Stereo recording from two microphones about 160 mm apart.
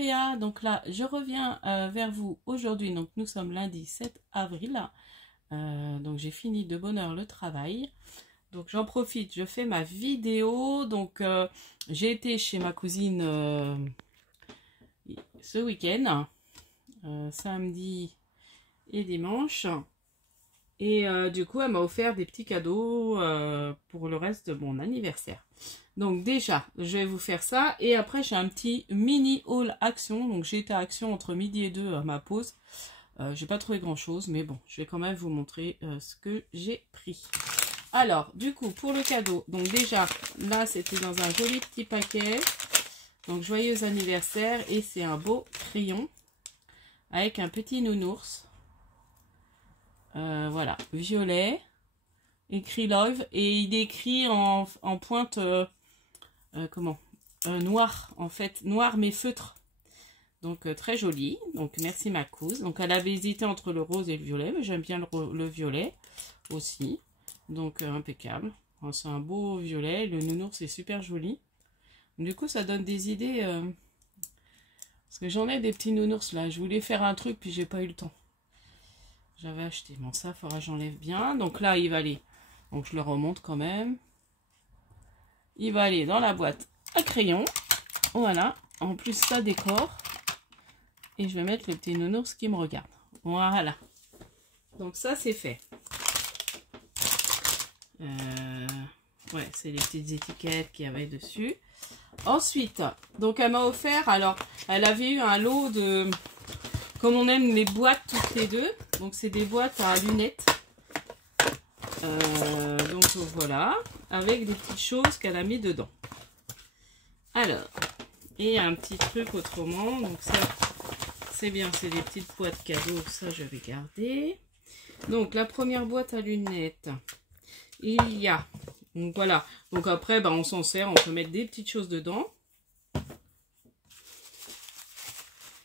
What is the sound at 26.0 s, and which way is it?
Speech, 35° right (ahead or behind).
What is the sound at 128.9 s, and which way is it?
Speech, 35° right (ahead or behind).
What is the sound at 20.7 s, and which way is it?
Speech, 25° right (ahead or behind).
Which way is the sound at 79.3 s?
40° right (ahead or behind).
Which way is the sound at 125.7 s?
35° right (ahead or behind).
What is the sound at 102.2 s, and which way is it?
Speech, 30° right (ahead or behind).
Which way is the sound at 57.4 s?
40° right (ahead or behind).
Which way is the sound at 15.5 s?
35° right (ahead or behind).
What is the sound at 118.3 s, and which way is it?
Speech, 45° right (ahead or behind).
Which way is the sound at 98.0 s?
50° right (ahead or behind).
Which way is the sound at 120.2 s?
35° right (ahead or behind).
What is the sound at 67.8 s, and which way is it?
Speech, 40° right (ahead or behind).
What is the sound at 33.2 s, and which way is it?
Speech, 40° right (ahead or behind).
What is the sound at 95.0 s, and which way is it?
Speech, 35° right (ahead or behind).